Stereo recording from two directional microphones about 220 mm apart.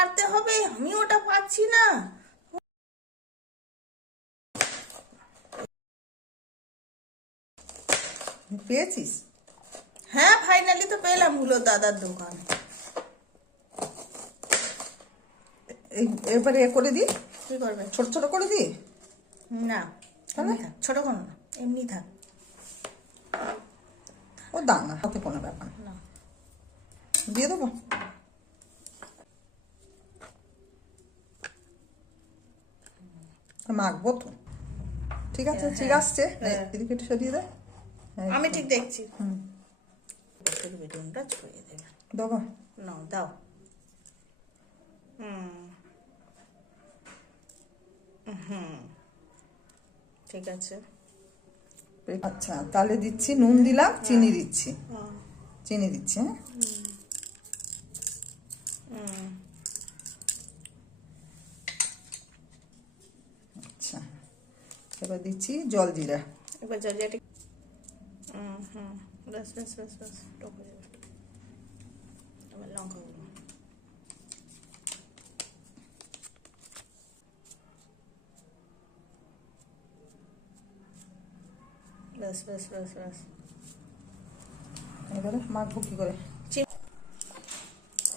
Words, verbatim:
মারতে হবে, আমি ওটা পাচ্ছি না। পেয়েছিস? হ্যাঁ ফাইনালি তো পেলাম হলো দাদার দোকান। এবারে এ করে দিই। কি করবে? ছোট ছোট করে দিই? না তাহলে ছোট কোনো না, এমনি থাক। ও দানা হাতে কোনো ব্যাপার না, দিয়ে দেবো। মাখবো তো, ঠিক আছে। ঠিক আসছে, এদিকে একটু সরিয়ে দে, আমি ঠিক দেখছি। হুম বেগুনটা ছড়িয়ে দেবে। দেবো না? দাও। হুম হুম ঠিক আছে। আচ্ছা তাহলে দিচ্ছি, নুন দিলাম, চিনি দিচ্ছি, চিনি দিচ্ছি। হ্যাঁ আচ্ছা এবার দিচ্ছি জল জিরা। এবার জল জিরা হুম হুম বাস বাস বাস বাস টক হয়ে যাবে। এবার লঙ্কা গুঁড়ো, বাস বাস বাস বাস। এবারে মাখবো কি করে?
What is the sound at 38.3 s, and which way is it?
A woman's voice, 40° right (ahead or behind).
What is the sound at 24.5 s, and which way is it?
Speech, 5° right (ahead or behind).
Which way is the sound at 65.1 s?
Centre (ahead or behind).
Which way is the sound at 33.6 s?
5° right (ahead or behind).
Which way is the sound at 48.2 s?
35° right (ahead or behind).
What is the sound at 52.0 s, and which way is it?
A woman's voice, 5° left (ahead or behind).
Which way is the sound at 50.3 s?
40° right (ahead or behind).